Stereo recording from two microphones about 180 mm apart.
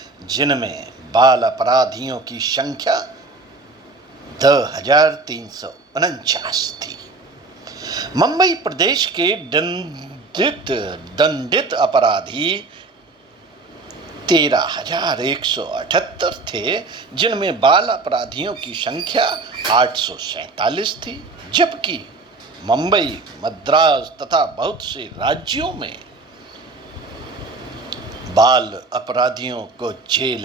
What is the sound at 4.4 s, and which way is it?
Speech, 20° right (ahead or behind).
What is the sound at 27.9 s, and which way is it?
A man's voice, 20° right (ahead or behind).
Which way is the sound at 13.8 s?
25° right (ahead or behind).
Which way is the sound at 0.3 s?
20° right (ahead or behind).